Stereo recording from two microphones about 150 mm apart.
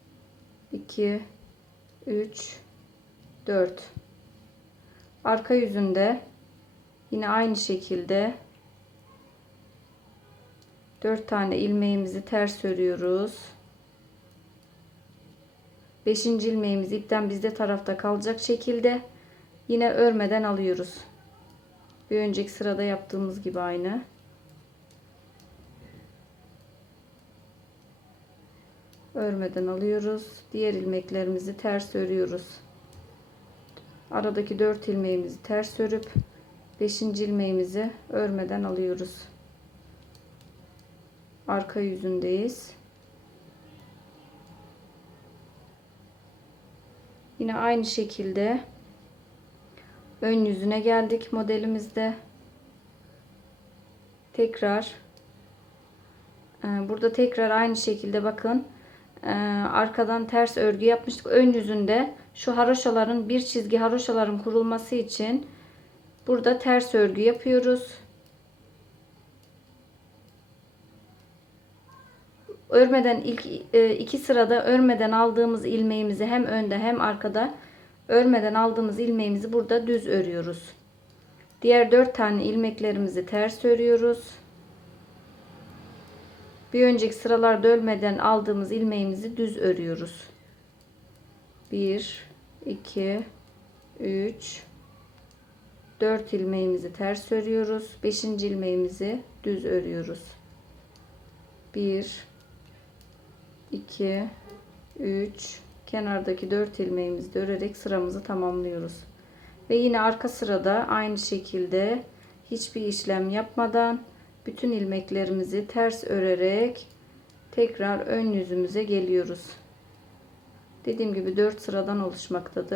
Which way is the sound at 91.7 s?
15° left (ahead or behind).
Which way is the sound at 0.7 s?
20° left (ahead or behind).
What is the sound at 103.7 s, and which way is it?
Speech, 20° left (ahead or behind).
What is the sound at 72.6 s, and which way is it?
Speech, 15° left (ahead or behind).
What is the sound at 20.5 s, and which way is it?
Speech, 15° left (ahead or behind).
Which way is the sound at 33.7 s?
20° left (ahead or behind).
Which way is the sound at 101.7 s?
20° left (ahead or behind).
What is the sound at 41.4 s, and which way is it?
Speech, 20° left (ahead or behind).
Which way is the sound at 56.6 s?
15° left (ahead or behind).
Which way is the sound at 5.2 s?
20° left (ahead or behind).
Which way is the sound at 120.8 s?
20° left (ahead or behind).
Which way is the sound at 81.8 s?
15° left (ahead or behind).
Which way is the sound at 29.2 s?
20° left (ahead or behind).